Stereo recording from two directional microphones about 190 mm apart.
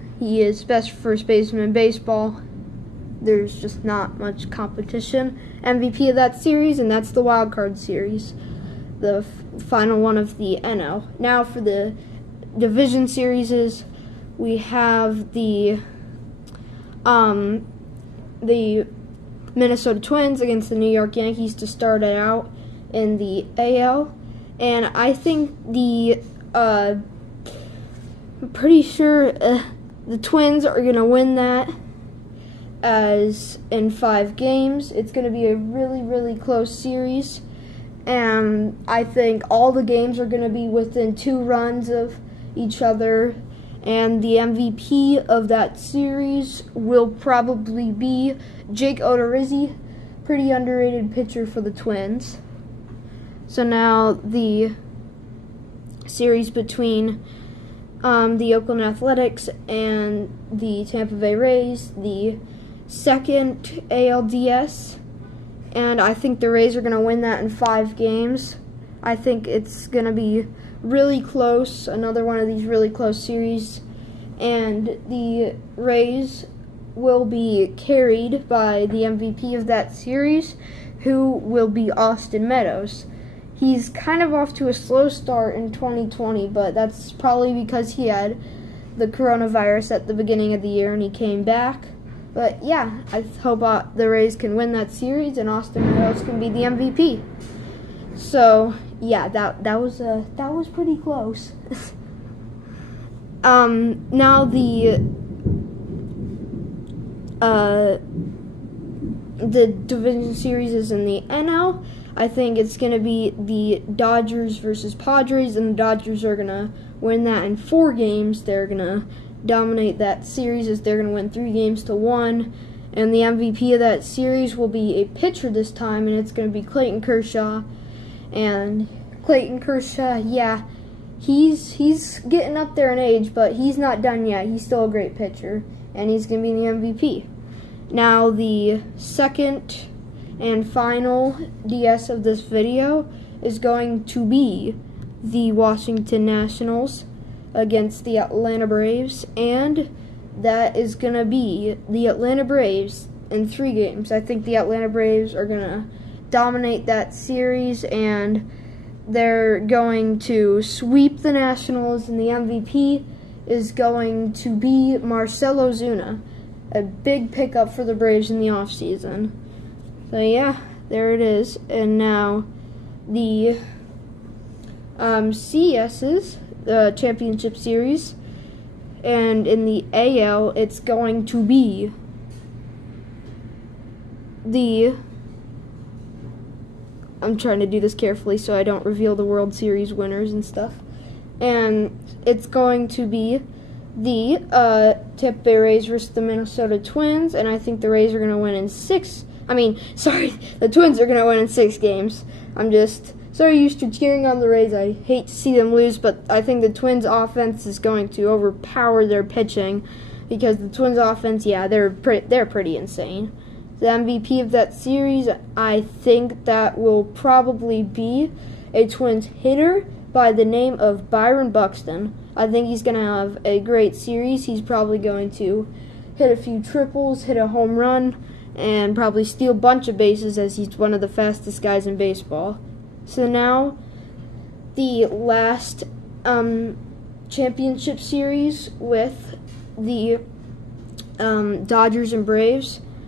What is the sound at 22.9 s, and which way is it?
Speech, 20° left (ahead or behind).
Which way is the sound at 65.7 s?
35° left (ahead or behind).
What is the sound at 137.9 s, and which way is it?
A woman's voice, 35° left (ahead or behind).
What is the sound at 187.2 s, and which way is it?
A woman's voice, 30° left (ahead or behind).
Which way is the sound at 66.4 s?
25° left (ahead or behind).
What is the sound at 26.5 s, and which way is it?
A woman's voice, 25° left (ahead or behind).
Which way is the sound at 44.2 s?
35° left (ahead or behind).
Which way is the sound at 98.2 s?
25° left (ahead or behind).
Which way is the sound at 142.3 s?
40° left (ahead or behind).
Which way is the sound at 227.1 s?
40° left (ahead or behind).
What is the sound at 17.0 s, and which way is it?
Speech, 35° left (ahead or behind).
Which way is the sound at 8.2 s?
20° left (ahead or behind).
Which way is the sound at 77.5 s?
20° left (ahead or behind).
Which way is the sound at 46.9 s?
Centre (ahead or behind).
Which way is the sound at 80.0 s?
5° right (ahead or behind).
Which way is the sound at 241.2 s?
35° left (ahead or behind).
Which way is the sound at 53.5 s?
20° left (ahead or behind).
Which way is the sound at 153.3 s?
35° left (ahead or behind).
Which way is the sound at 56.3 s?
40° left (ahead or behind).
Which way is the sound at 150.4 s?
20° left (ahead or behind).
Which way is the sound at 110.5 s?
40° left (ahead or behind).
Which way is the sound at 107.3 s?
30° left (ahead or behind).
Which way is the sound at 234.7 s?
25° left (ahead or behind).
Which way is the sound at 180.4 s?
30° left (ahead or behind).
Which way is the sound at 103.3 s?
40° left (ahead or behind).